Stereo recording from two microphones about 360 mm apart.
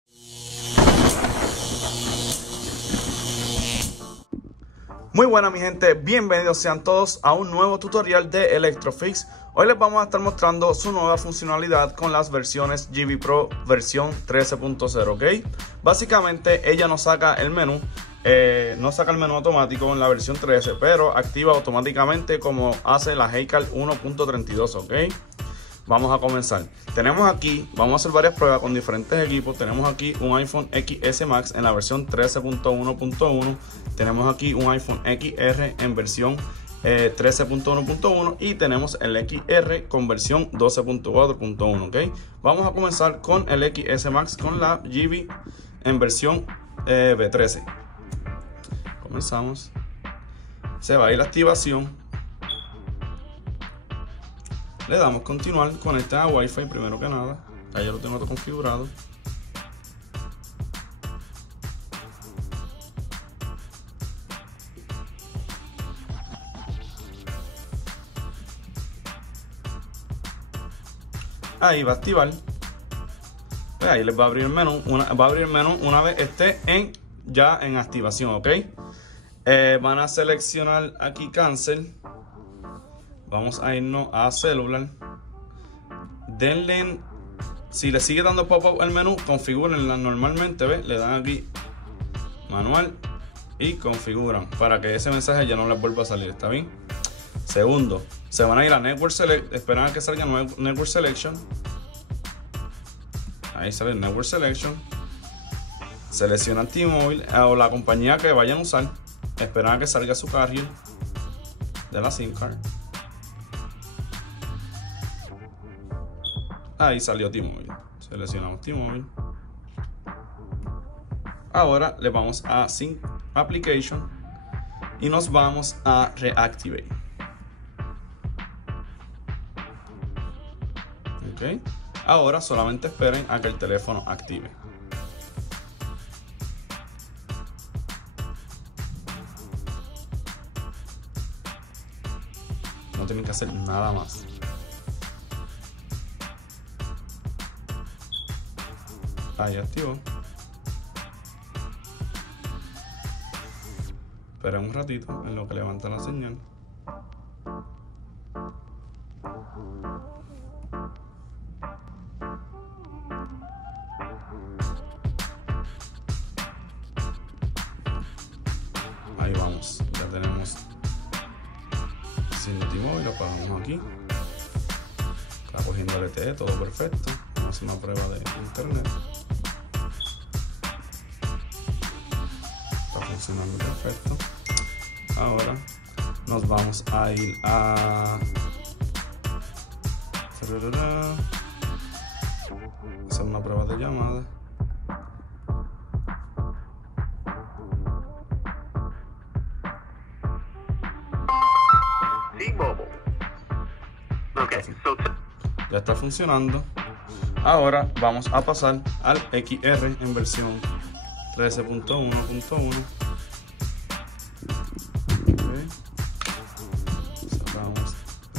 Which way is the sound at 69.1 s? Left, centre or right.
Centre.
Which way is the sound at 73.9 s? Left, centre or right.
Centre.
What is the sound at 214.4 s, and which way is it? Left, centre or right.
Music, centre.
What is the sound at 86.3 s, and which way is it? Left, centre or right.
Speech, centre.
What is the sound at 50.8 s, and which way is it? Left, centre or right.
Speech, centre.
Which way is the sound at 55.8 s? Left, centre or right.
Centre.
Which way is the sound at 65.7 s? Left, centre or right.
Centre.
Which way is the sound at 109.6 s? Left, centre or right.
Centre.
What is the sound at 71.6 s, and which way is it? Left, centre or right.
Speech, centre.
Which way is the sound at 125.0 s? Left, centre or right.
Centre.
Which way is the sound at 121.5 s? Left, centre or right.
Centre.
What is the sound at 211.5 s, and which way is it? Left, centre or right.
Speech, centre.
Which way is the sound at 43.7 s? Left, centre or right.
Centre.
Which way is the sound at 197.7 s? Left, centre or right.
Centre.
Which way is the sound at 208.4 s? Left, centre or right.
Centre.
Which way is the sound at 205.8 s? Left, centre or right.
Left.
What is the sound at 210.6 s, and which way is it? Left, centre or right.
Music, centre.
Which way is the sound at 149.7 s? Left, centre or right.
Centre.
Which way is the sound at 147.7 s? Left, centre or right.
Centre.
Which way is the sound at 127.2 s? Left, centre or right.
Centre.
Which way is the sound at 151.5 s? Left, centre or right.
Centre.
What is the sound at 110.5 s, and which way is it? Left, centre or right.
Music, centre.